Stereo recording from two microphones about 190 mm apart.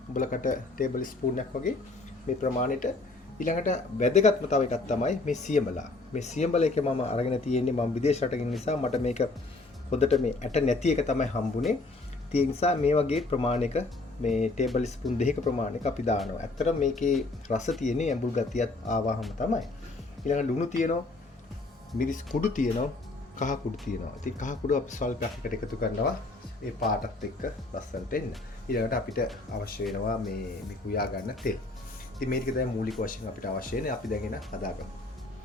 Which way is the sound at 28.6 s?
55° left (ahead or behind).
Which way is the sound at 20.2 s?
40° left (ahead or behind).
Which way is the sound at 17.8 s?
40° left (ahead or behind).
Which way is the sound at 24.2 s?
40° left (ahead or behind).